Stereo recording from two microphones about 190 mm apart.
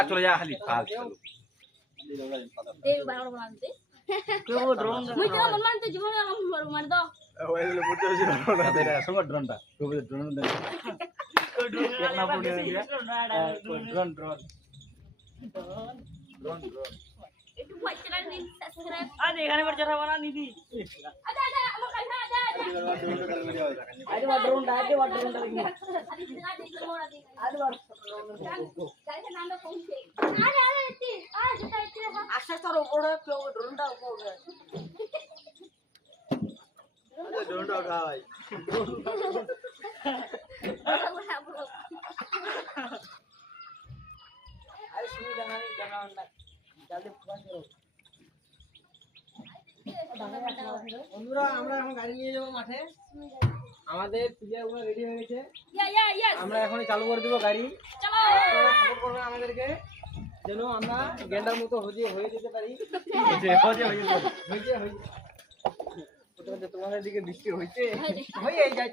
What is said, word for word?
চলে যা খালি ফাল এই বারো মানতে কেউ ড্রোন মুই তো মন মানতে জীবনে আমার মার দাও ওই হলো বুঝতে হইছে না দেরা সময় ড্রোনটা কেউ ড্রোন দেন তো ড্রোন না পড়ে গিয়া ড্রোন ড্রোন ড্রোন ড্রোন একটু বাচ্চারা নিন সাবস্ক্রাইব আরে এখানে পর যারা বানা নিদি আচ্ছা আচ্ছা আমার কাছে আচ্ছা আচ্ছা আরে ড্রোনটা আরে ড্রোনটা দেখি আরে আরে নামটা পৌঁছে আরে আরে এটি আরে সেটা এটি আচ্ছা তোর ওড় কেউ ড্রোনটা উপরে আরে ড্রোনটা ভাই আরে শুনি জানা নি জানা না জলদি ফোন করো বন্ধুরা আমরা এখন গাড়ি নিয়ে যাব মাঠে আমাদের প্লেয়ারগুলো রেডি হয়ে গেছে ইয়া ইয়া ইয়া আমরা এখনই চালু করে দেব গাড়ি চলো আপনারা সাপোর্ট করবেন আমাদেরকে যেন আমরা গেন্ডার মতো হয়ে হয়ে যেতে পারি হয়েছে হয়েছে হয়েছে হয়েছে তোমাদের দিকে বৃষ্টি হয়েছে হয়ে যায়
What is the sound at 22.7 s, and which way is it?
Speech, 45° right (ahead or behind).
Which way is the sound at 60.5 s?
30° right (ahead or behind).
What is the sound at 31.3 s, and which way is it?
Cricket, 20° right (ahead or behind).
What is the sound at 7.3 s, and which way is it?
Speech, centre (ahead or behind).